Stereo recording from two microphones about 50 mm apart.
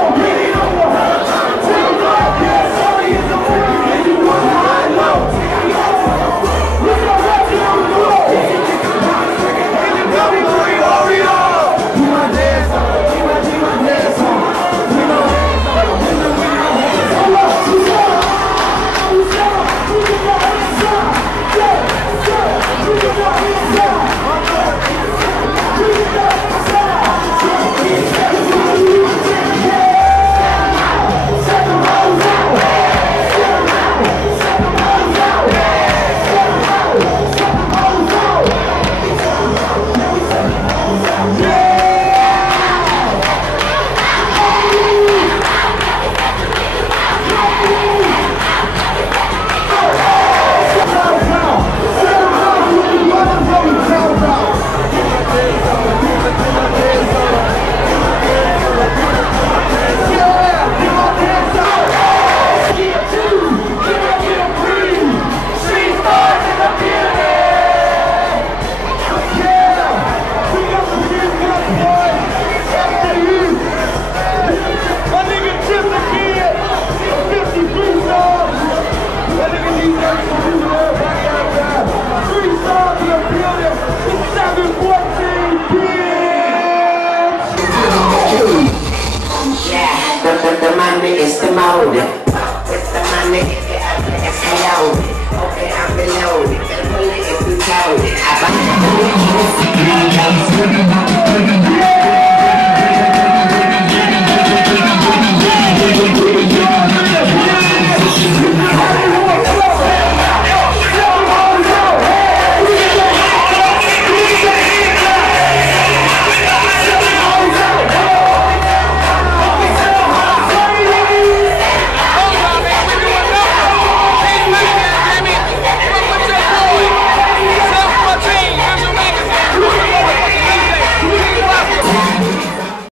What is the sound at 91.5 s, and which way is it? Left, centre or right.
Speech, centre.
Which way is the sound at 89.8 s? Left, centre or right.
Right.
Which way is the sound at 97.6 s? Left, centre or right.
Right.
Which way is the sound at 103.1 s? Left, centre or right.
Centre.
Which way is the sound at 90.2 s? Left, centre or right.
Centre.